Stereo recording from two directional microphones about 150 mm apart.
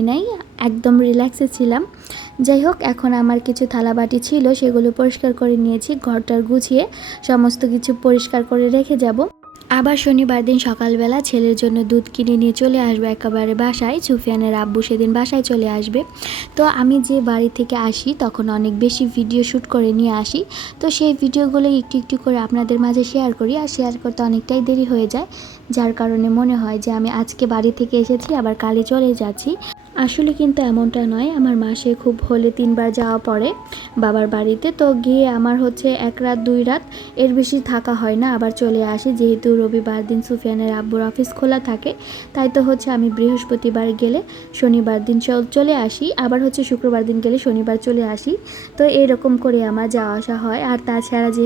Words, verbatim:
নাই, একদম রিল্যাক্সে ছিলাম। যাই হোক, এখন আমার কিছু থালাবাটি ছিল সেগুলো পরিষ্কার করে নিয়েছি। ঘরটার গুছিয়ে সমস্ত কিছু পরিষ্কার করে রেখে যাব। আবার শনিবার দিন সকালবেলা ছেলের জন্য দুধ কিনে নিয়ে চলে আসবো একেবারে বাসায়। সুফিয়ানের আব্বু সেদিন বাসায় চলে আসবে। তো আমি যে বাড়ি থেকে আসি তখন অনেক বেশি ভিডিও শ্যুট করে নিয়ে আসি, তো সেই ভিডিওগুলো একটু একটু করে আপনাদের মাঝে শেয়ার করি। আর শেয়ার করতে অনেকটাই দেরি হয়ে যায়, যার কারণে মনে হয় যে আমি আজকে বাড়ি থেকে এসেছি আবার কালই চলে যাচ্ছি। আসলে কিন্তু এমনটা নয়, আমার মাসে খুব হলে তিনবার যাওয়া পড়ে বাবার বাড়িতে। তো গিয়ে আমার হচ্ছে এক রাত দুই রাত এর বেশি থাকা হয় না, আবার চলে আসি। যেহেতু রবিবার দিন সুফিয়ানের আব্বুর অফিস খোলা থাকে, তাই তো হচ্ছে আমি বৃহস্পতিবার গেলে শনিবার দিন চলে আসি, আবার হচ্ছে শুক্রবার দিন গেলে শনিবার চলে আসি। তো এরকম করে আমার যাওয়া আসা হয়। আর তাছাড়া যে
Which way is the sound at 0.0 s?
30° right (ahead or behind).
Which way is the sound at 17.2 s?
30° right (ahead or behind).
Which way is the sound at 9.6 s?
40° right (ahead or behind).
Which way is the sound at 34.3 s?
30° right (ahead or behind).